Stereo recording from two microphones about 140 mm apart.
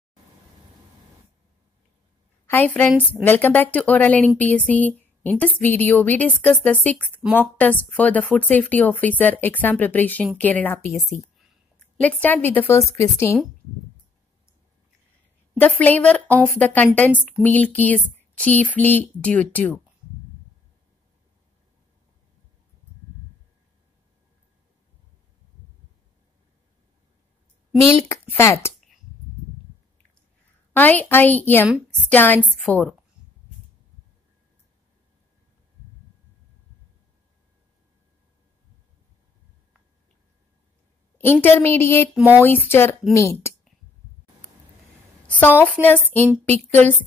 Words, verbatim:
Hi friends, welcome back to Aura Learning P S C. In this video, we discuss the sixth mock test for the Food Safety Officer exam preparation Kerala P S C. Let's start with the first question. The flavor of the condensed milk is chiefly due to. Milk fat. I I M stands for. Intermediate moisture meat. Softness in pickles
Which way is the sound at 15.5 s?
10° left (ahead or behind).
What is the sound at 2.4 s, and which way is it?
A woman's voice, 15° left (ahead or behind).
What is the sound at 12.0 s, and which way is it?
Speech, 10° left (ahead or behind).